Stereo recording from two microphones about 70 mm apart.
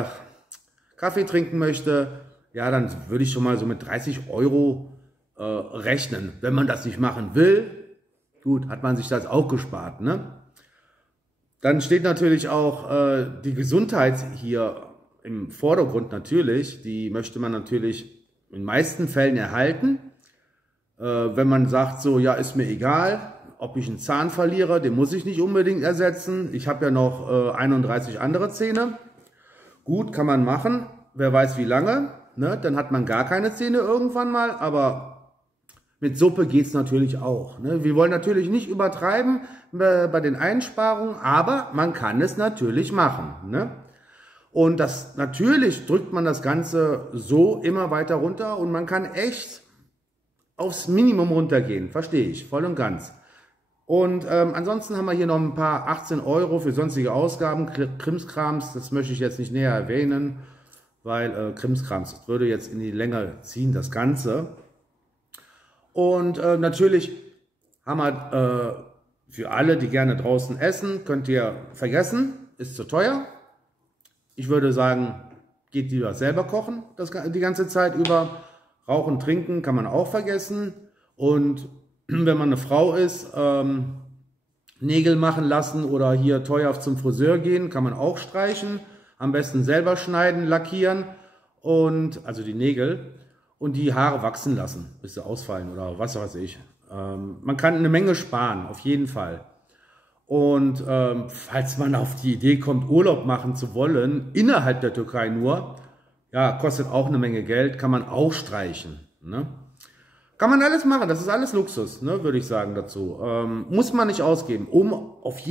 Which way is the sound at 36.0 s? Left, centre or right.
Centre.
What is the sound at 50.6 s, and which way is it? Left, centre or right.
Speech, right.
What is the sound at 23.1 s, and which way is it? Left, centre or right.
A man's voice, centre.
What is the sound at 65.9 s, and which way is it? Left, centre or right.
A man's voice, centre.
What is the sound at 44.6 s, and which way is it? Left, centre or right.
A man's voice, centre.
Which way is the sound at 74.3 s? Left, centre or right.
Centre.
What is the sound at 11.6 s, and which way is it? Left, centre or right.
A man's voice, centre.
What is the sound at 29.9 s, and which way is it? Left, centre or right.
A man's voice, right.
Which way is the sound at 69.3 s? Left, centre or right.
Centre.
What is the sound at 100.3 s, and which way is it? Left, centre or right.
A man's voice, right.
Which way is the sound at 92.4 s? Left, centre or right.
Centre.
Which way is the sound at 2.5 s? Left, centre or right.
Right.